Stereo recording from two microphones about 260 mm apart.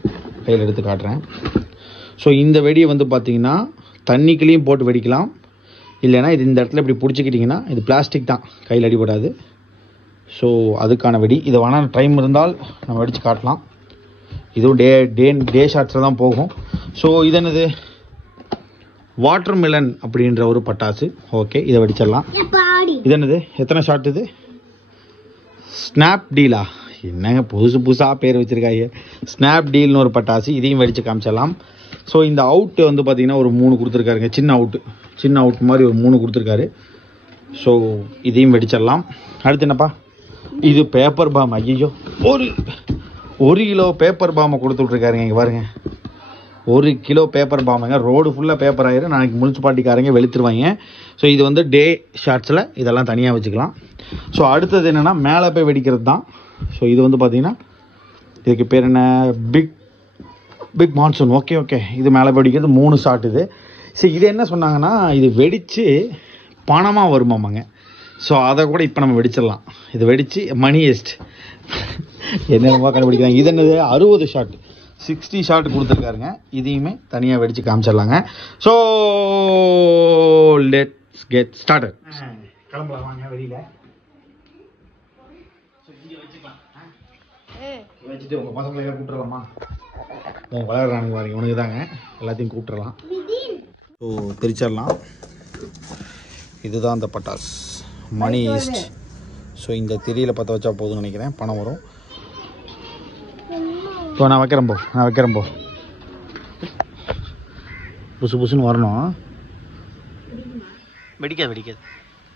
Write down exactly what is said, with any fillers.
கையில் எடுத்து காட்டுறேன். ஸோ இந்த வெடியை வந்து பார்த்திங்கன்னா தண்ணிக்குள்ளேயும் போட்டு வெடிக்கலாம், இல்லைனா இது இந்த இடத்துல இப்படி பிடிச்சிக்கிட்டிங்கன்னா இது பிளாஸ்டிக் தான், கையில் அடிபடாது. ஸோ அதுக்கான வெடி. இதை வேணால் டைம் இருந்தால் நம்ம வெடித்து காட்டலாம். இதுவும் டே டே டே ஷாட்ஸில் தான் போகும். ஸோ இது என்னது, வாட்டர் மெலன் அப்படின்ற ஒரு பட்டாசு. ஓகே, இதை வெடிச்சிடலாம். இது என்னது, எத்தனை ஷாட் இது, ஸ்னாப் டீலா, என்னங்க புதுசு புதுசாக பேர் வச்சுருக்காங்க. ஸ்னாப் டீல்னு ஒரு பட்டாசு, இதையும் வெடித்து காமிச்சிடலாம். ஸோ இந்த அவுட்டு வந்து பார்த்திங்கன்னா ஒரு மூணு கொடுத்துருக்காருங்க, சின்ன அவுட்டு, சின்ன அவுட் மாதிரி ஒரு மூணு கொடுத்துருக்காரு. ஸோ இதையும் வெடிச்சிடலாம். அடுத்து என்னப்பா, இது பேப்பர் பாம். ஐயோ, ஒரு ஒரு கிலோ பேப்பர் பாமை கொடுத்து விட்ருக்காருங்க. இங்கே பாருங்க, ஒரு கிலோ பேப்பர் பாம்புங்க. ரோடு ஃபுல்லாக பேப்பர் ஆயிரும், நாளைக்கு முனிசிபாலிட்டிக்காரங்க வெளுத்துருவாங்க. ஸோ இது வந்து டே ஷாட்ஸில் இதெல்லாம் தனியாக வச்சுக்கலாம். ஸோ அடுத்தது என்னென்னா மேலே போய் வெடிக்கிறது தான். ஸோ இது வந்து பார்த்திங்கன்னா இதுக்கு பேர் என்ன, big big monsoon. Okay okay, இது மேலே போய் வெடிக்கிறது, மூணு ஷாட் இது. சரி, இது என்ன சொன்னாங்கன்னா இது வெடித்து பணமாக வருமாமாங்க. ஸோ அதை கூட இப்போ நம்ம வெடிச்சிடலாம். இது வெடித்து மணி ஹெஸ்ட் என்னென்னமோ கண்டுபிடிக்கிறாங்க. இது என்னது, அறுபது ஷாட், சிக்ஸ்டி ஷாட் கொடுத்துருக்காருங்க. இதையுமே தனியாக வெடித்து காமிச்சிடலாங்க. So let's get started. கிளம்பலாம் வாங்க வெளியில். வச்சுட்டு உங்கள் பசங்களை கூப்பிட்டுறலாமா, உங்கள் விளையாடுறானுங்க பாருங்க, உனக்கு தாங்க எல்லாத்தையும் கூப்பிட்டுறலாம். ஸோ பிரிச்சிடலாம். இதுதான் அந்த பட்டாஸ், மணி ஈஸ்ட். ஸோ இந்த திரியில் பற்ற வச்சா போதும்னு நினைக்கிறேன், பணம் வரும். ஸோ நான் வைக்கிறேன் போ, நான் வைக்கிறேன் போ, புசு புசுன்னு வரணும். வெடிக்காது வெடிக்காது.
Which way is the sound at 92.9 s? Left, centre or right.
Right.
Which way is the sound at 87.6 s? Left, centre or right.
Centre.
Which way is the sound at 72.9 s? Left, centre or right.
Centre.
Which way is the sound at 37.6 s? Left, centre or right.
Right.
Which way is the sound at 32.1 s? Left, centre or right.
Right.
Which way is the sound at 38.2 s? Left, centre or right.
Centre.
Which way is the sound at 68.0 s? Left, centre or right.
Centre.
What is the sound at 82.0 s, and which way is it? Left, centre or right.
A man's voice, centre.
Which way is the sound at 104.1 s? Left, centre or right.
Centre.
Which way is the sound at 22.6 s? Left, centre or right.
Centre.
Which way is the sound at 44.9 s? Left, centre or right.
Centre.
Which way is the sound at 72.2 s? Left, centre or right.
Right.